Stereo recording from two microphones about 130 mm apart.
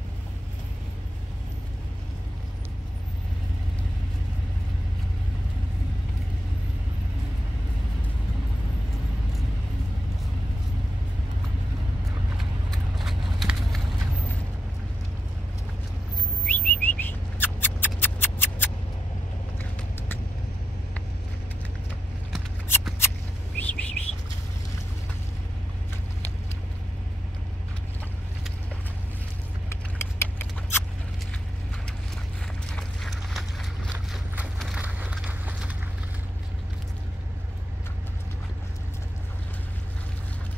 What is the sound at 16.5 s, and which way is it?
Mouse, 15° left (ahead or behind).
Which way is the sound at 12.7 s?
Centre (ahead or behind).